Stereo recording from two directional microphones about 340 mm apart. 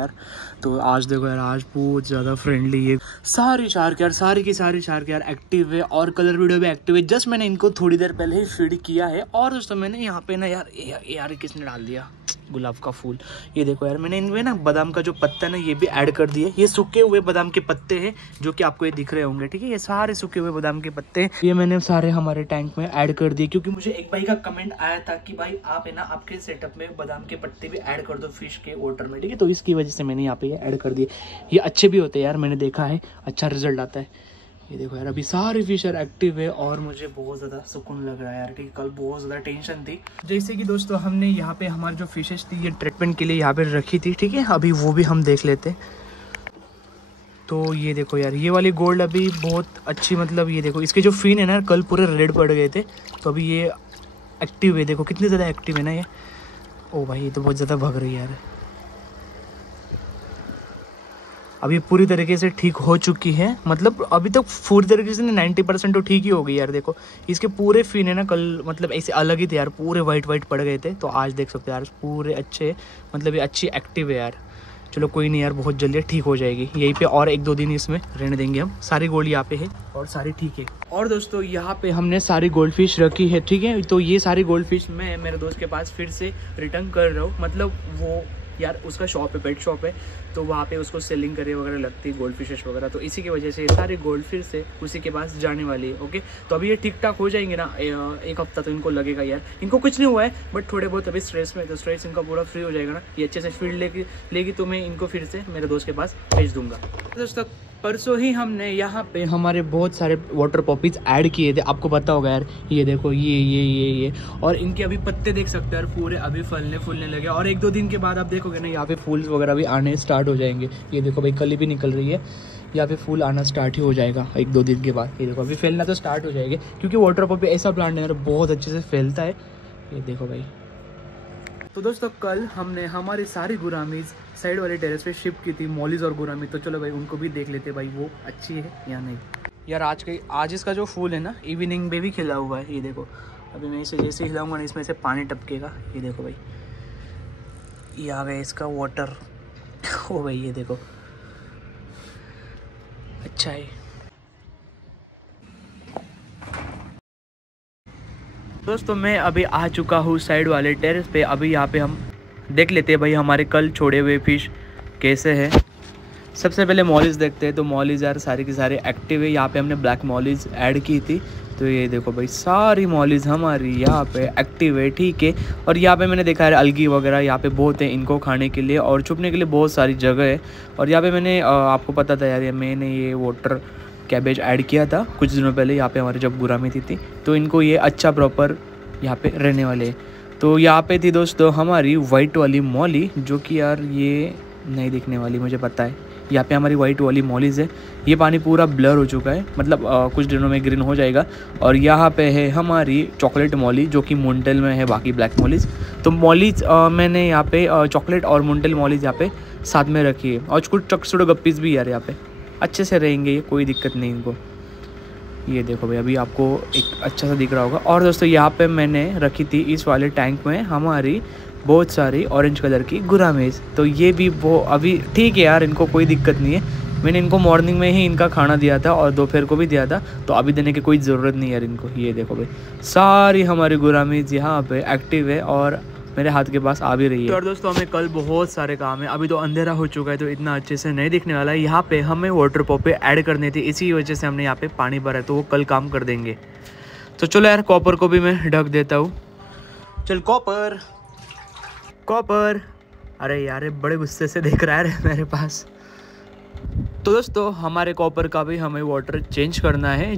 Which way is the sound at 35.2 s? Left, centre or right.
Centre.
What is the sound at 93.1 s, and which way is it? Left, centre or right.
Speech, centre.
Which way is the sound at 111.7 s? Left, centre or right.
Centre.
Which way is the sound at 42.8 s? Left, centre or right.
Centre.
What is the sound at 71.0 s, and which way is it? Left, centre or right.
Speech, centre.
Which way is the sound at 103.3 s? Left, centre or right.
Centre.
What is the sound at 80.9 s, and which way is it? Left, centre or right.
Speech, centre.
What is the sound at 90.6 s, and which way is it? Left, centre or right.
Speech, centre.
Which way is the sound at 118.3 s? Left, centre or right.
Centre.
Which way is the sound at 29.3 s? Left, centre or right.
Centre.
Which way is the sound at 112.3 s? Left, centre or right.
Centre.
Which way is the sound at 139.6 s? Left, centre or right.
Centre.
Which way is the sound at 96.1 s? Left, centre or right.
Centre.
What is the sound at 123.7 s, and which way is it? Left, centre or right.
Speech, centre.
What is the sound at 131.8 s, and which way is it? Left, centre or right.
Speech, centre.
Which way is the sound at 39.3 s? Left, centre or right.
Centre.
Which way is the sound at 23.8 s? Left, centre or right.
Centre.